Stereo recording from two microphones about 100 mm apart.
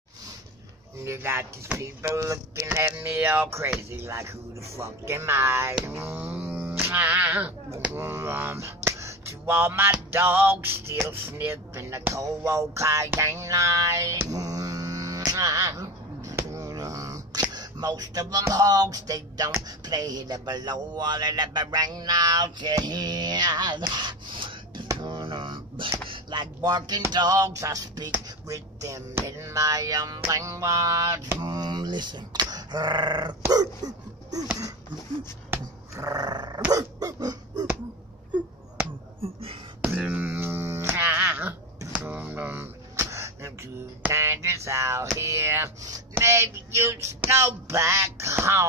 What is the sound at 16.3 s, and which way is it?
Speech, 30° right (ahead or behind).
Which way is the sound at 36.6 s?
35° right (ahead or behind).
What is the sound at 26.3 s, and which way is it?
Speech, 45° right (ahead or behind).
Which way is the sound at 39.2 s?
70° right (ahead or behind).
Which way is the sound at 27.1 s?
45° right (ahead or behind).